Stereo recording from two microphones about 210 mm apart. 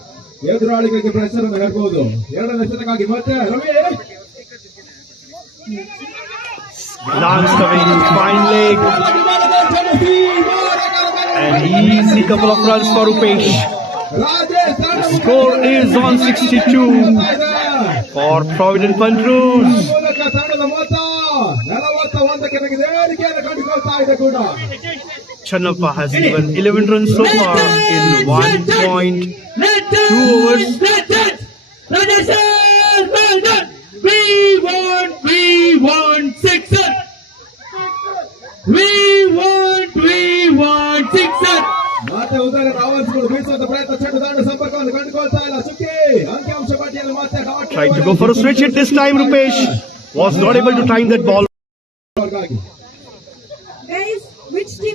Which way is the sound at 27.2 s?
30° right (ahead or behind).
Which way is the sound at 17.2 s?
30° right (ahead or behind).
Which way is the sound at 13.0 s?
5° left (ahead or behind).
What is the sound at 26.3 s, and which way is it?
A man's voice, centre (ahead or behind).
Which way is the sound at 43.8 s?
55° left (ahead or behind).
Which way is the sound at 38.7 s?
30° right (ahead or behind).